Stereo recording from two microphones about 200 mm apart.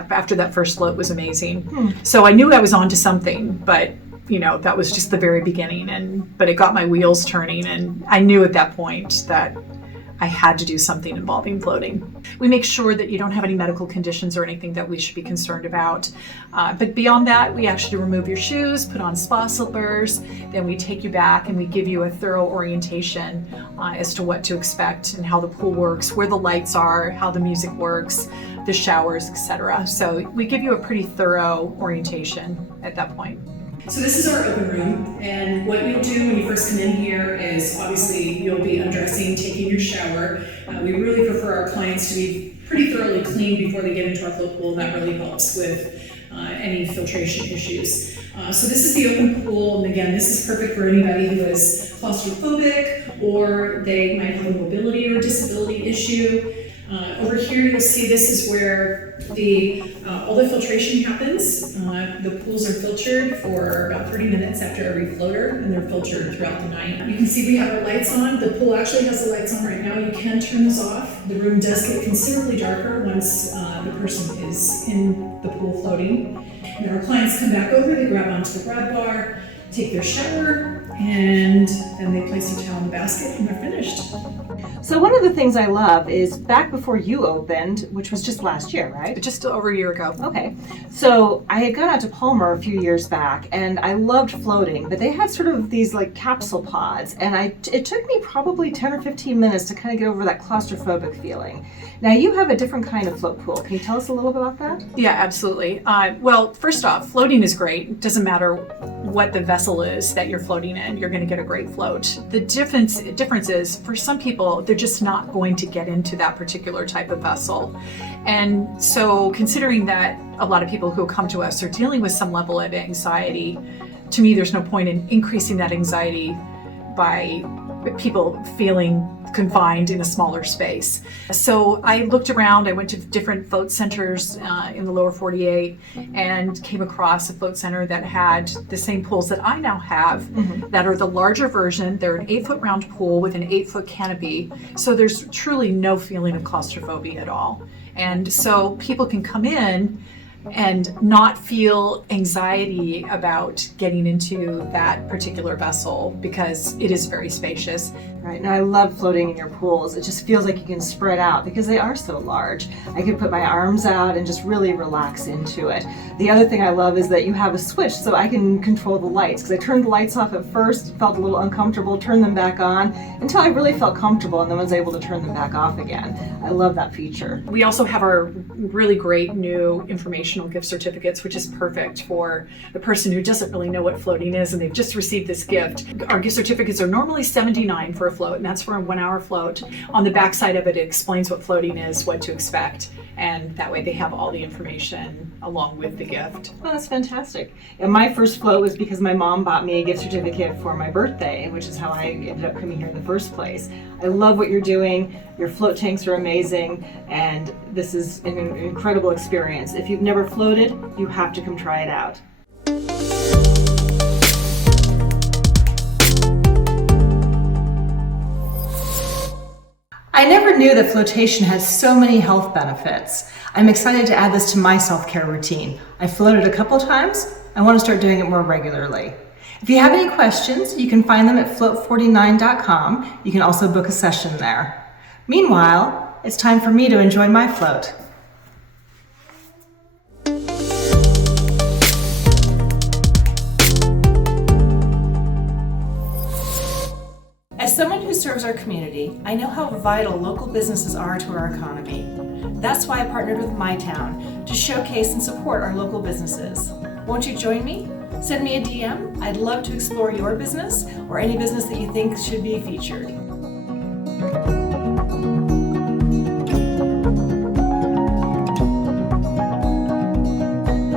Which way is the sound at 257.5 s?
15° left (ahead or behind).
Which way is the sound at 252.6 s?
10° left (ahead or behind).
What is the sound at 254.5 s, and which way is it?
A woman's voice, 10° left (ahead or behind).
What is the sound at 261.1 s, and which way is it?
A woman's voice, 10° left (ahead or behind).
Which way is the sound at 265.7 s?
Centre (ahead or behind).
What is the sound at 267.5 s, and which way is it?
Music, centre (ahead or behind).